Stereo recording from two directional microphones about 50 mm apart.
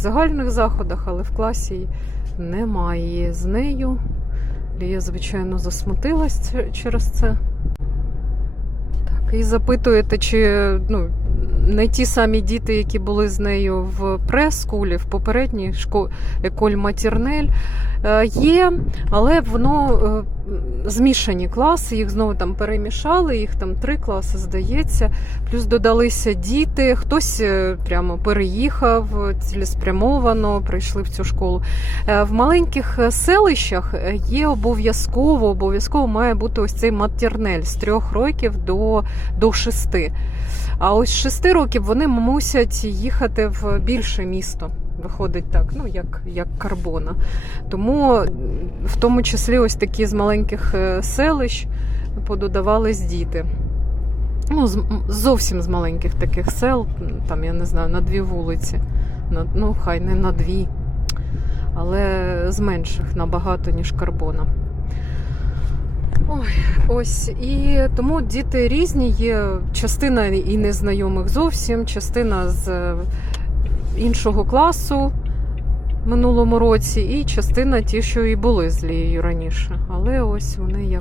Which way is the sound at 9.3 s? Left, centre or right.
Right.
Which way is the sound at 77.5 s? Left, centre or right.
Right.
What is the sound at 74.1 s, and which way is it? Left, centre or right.
A woman's voice, right.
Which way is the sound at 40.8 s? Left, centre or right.
Right.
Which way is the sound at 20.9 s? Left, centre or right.
Right.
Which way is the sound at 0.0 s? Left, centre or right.
Right.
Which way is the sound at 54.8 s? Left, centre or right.
Right.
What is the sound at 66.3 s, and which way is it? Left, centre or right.
A woman's voice, centre.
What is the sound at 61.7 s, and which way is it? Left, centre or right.
Speech, right.